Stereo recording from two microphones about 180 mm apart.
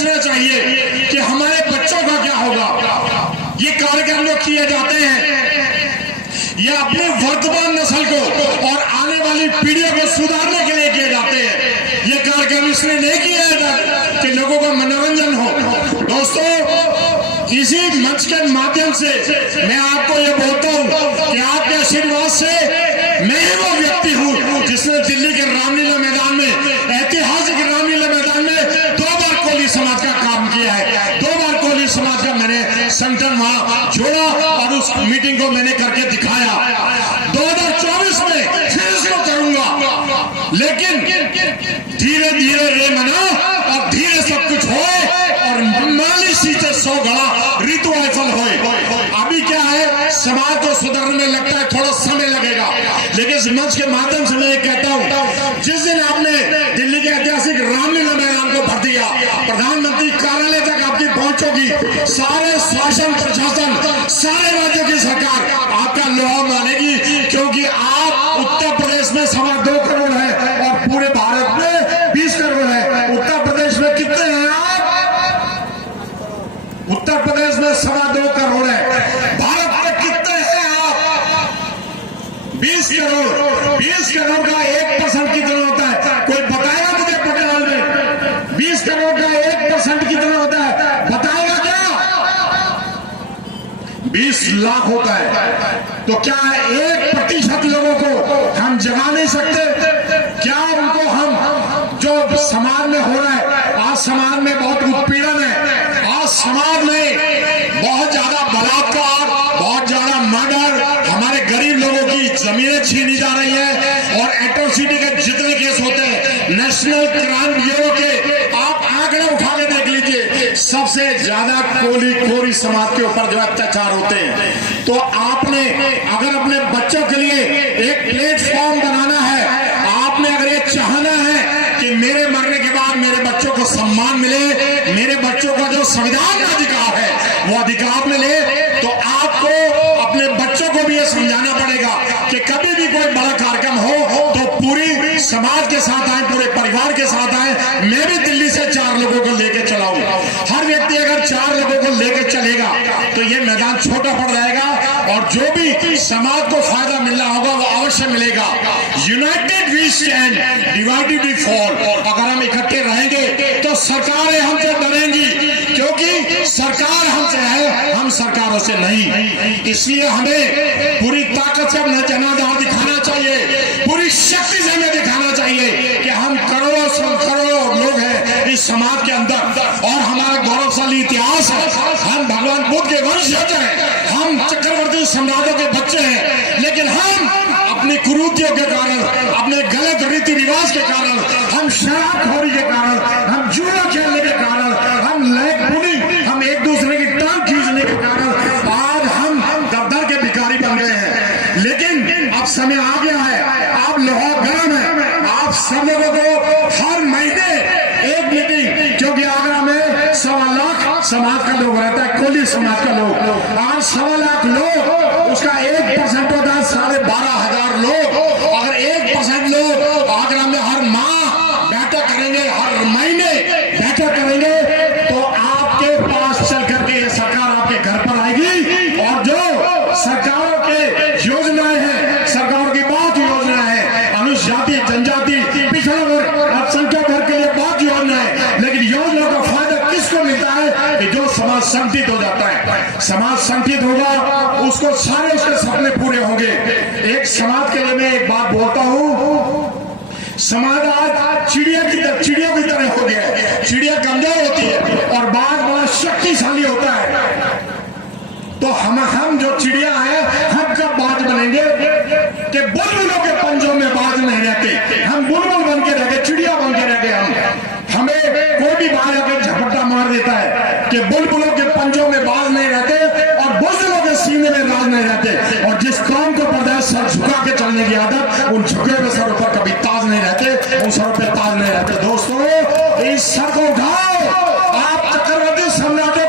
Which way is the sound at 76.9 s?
65° right (ahead or behind).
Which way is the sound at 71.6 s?
65° right (ahead or behind).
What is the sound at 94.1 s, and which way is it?
A man's voice, 65° right (ahead or behind).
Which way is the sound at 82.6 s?
65° right (ahead or behind).